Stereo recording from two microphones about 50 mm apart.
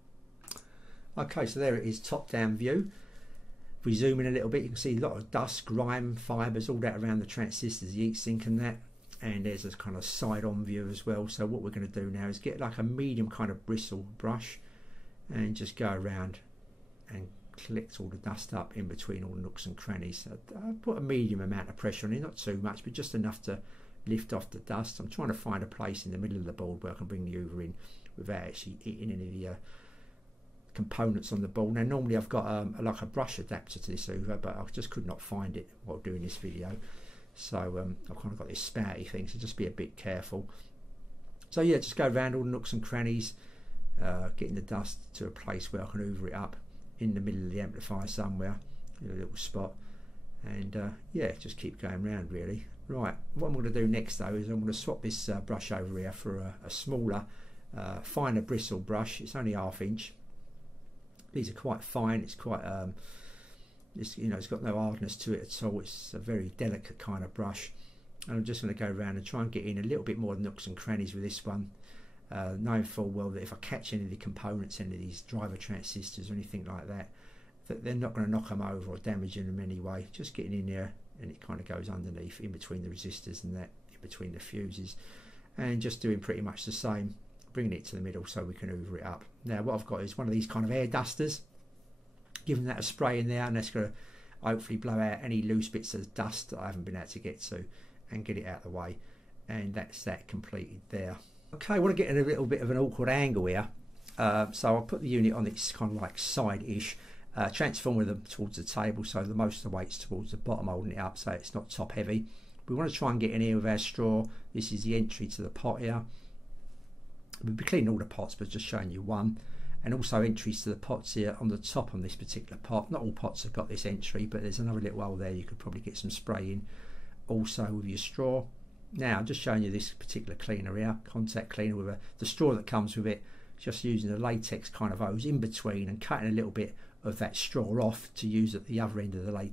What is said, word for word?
Okay, so there it is, top-down view. If we zoom in a little bit, you can see a lot of dust, grime, fibres, all that around the transistors, the heat sink and that. And there's this kind of side-on view as well. So what we're going to do now is get like a medium kind of bristle brush and just go around and collect all the dust up in between all the nooks and crannies. So I put a medium amount of pressure on it, not too much, but just enough to lift off the dust. I'm trying to find a place in the middle of the board where I can bring the hoover in without actually hitting any of the uh, components on the board. Now normally I've got um, like a brush adapter to this hoover, but I just could not find it while doing this video. So um, I've kind of got this spouty thing, so just be a bit careful. So yeah, just go around all the nooks and crannies, uh, getting the dust to a place where I can hoover it up in the middle of the amplifier somewhere, in a little spot. And uh, yeah, just keep going round really. Right, what I'm going to do next though is I'm going to swap this uh, brush over here for a, a smaller, uh, finer bristle brush. It's only half inch. These are quite fine. It's quite, um, it's, you know, it's got no hardness to it at all. It's a very delicate kind of brush. And I'm just going to go around and try and get in a little bit more nooks and crannies with this one. Uh, knowing full well that if I catch any of the components, any of these driver transistors or anything like that, that they're not going to knock them over or damage them in any way. Just getting in there, and it kind of goes underneath, in between the resistors and that, in between the fuses, and just doing pretty much the same, bringing it to the middle so we can hoover it up. Now what I've got is one of these kind of air dusters, giving that a spray in there, and that's going to hopefully blow out any loose bits of dust that I haven't been able to get to and get it out of the way. And that's that completed there. Okay, I want to get in a little bit of an awkward angle here, uh, so I'll put the unit on its kind of like side-ish, uh, transformer them towards the table so the most of the weight's towards the bottom, holding it up so it's not top heavy. We want to try and get in here with our straw. This is the entry to the pot here. We'll be cleaning all the pots, but just showing you one. And also entries to the pots here on the top on this particular pot. Not all pots have got this entry, but there's another little hole there you could probably get some spray in also with your straw. Now I'm just showing you this particular cleaner here, contact cleaner with a, the straw that comes with it, just using a latex kind of hose in between and cutting a little bit of that straw off to use at the other end of the latex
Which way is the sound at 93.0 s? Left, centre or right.
Centre.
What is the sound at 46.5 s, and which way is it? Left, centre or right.
Speech, centre.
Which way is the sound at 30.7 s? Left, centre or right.
Centre.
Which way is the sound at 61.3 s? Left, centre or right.
Centre.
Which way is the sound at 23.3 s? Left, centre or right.
Right.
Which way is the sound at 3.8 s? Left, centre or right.
Centre.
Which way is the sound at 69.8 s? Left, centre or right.
Centre.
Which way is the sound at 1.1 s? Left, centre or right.
Centre.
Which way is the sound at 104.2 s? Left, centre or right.
Centre.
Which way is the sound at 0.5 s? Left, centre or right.
Right.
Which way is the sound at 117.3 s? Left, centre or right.
Centre.